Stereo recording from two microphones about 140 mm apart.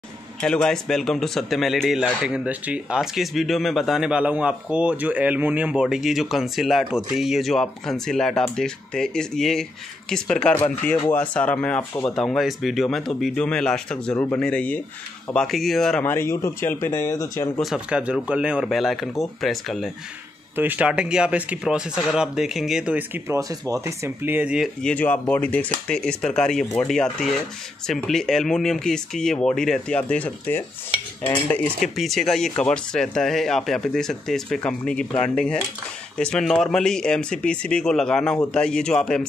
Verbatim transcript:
Hello guys, welcome to Satyam LED lighting industry. आज की इस वीडियो में बताने वाला हूँ आपको जो एल्युमिनियम बॉडी की जो कंसील लाइट होती है, ये जो आप कंसील लाइट आप देख सकते हैं, इस ये किस प्रकार बनती है वो आज सारा मैं आपको बताऊंगा इस वीडियो में। तो वीडियो में लास्ट तक ज़रूर बने रहिए। और बाकी की अगर हमारे यूट्यूब चैनल पर नए हैं तो चैनल को सब्सक्राइब जरूर कर लें और बेल आइकन को प्रेस कर लें। तो स्टार्टिंग की आप इसकी प्रोसेस अगर आप देखेंगे तो इसकी प्रोसेस बहुत ही सिंपली है। ये ये जो आप बॉडी देख सकते हैं, इस प्रकार ये बॉडी आती है। सिंपली एल्युमिनियम की इसकी ये बॉडी रहती है, आप देख सकते हैं। एंड इसके पीछे का ये कवर्स रहता है, आप यहाँ पे देख सकते हैं। इस पर कंपनी की ब्रांडिंग है। इसमें normally M C P C B को लगाना होता है। ये जो आप एम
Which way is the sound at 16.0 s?
15° left (ahead or behind).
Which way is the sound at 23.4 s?
25° right (ahead or behind).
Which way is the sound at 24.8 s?
10° left (ahead or behind).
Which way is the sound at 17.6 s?
5° right (ahead or behind).